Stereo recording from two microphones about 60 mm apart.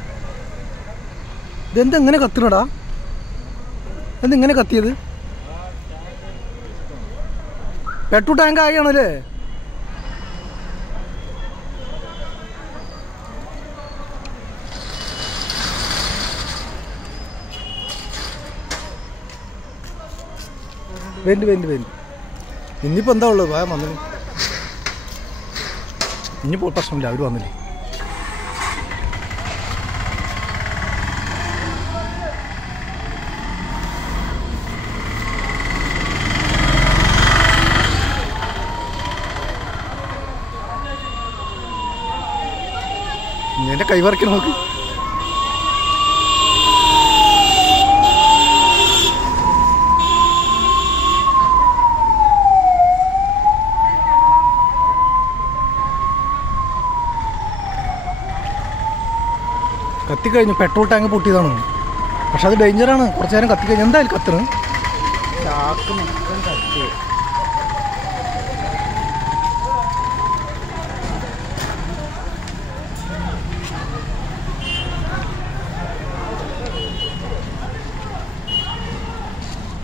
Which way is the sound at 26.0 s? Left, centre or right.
Centre.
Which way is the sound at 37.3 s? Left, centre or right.
Left.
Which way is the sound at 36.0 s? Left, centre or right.
Centre.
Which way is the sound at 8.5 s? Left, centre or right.
Left.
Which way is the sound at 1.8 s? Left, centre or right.
Left.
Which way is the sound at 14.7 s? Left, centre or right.
Centre.